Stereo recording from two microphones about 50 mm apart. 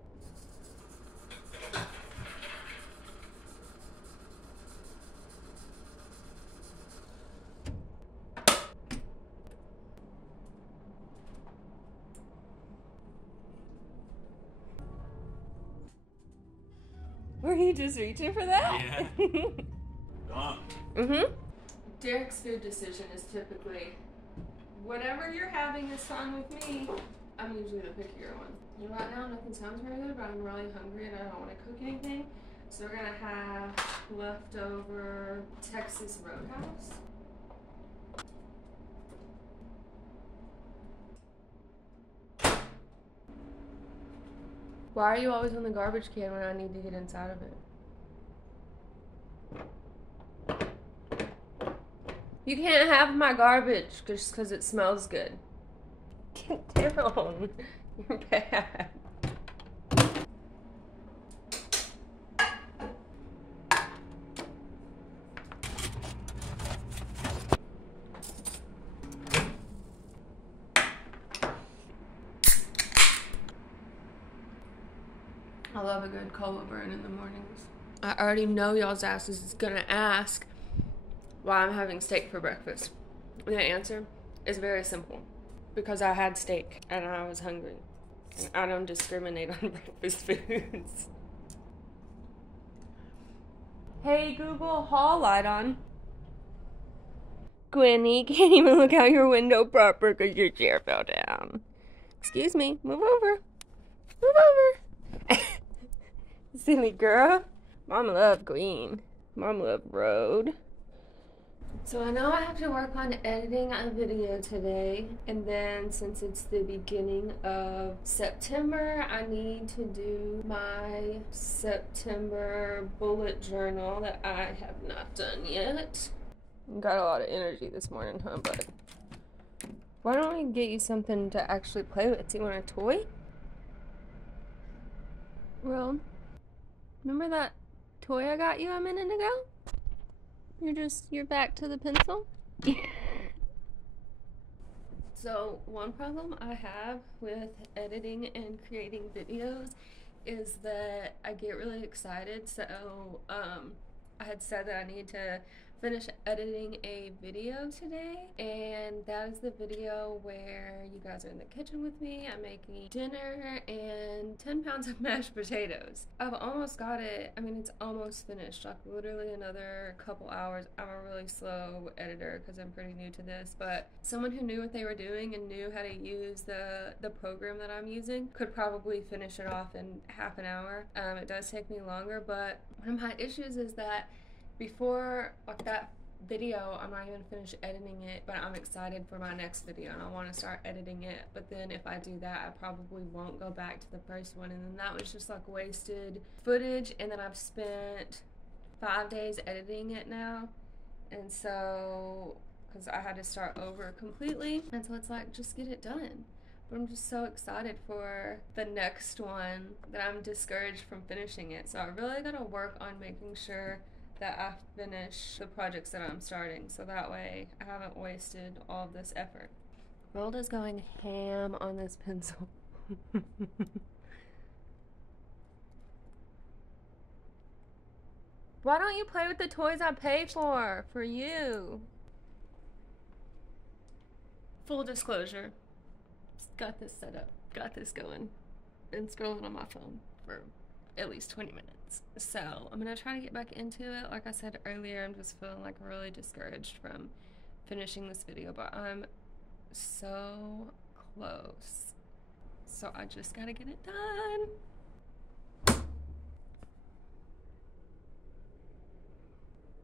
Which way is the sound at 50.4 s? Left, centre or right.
Centre.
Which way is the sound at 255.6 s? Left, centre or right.
Centre.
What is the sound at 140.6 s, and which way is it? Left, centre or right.
A woman's voice, right.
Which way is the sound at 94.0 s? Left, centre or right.
Right.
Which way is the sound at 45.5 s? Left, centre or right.
Centre.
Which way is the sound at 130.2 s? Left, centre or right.
Centre.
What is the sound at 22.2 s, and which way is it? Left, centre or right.
A woman's voice, centre.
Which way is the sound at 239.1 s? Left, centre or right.
Left.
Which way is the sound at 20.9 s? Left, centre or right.
Right.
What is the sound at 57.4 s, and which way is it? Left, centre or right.
A woman's voice, right.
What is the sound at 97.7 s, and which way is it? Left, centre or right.
A woman's voice, right.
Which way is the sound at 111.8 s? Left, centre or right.
Centre.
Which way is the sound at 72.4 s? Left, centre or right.
Left.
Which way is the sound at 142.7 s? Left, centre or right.
Right.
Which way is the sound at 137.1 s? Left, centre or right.
Right.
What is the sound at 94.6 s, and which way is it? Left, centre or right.
A woman's voice, right.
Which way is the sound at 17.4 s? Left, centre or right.
Right.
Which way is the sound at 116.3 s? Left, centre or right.
Centre.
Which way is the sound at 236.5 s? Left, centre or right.
Left.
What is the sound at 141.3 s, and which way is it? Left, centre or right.
A woman's voice, right.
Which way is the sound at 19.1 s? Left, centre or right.
Right.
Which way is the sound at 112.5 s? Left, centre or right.
Centre.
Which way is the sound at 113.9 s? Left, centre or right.
Centre.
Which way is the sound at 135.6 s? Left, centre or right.
Right.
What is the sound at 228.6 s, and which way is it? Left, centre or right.
A woman's voice, right.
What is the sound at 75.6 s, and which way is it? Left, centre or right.
Speech, left.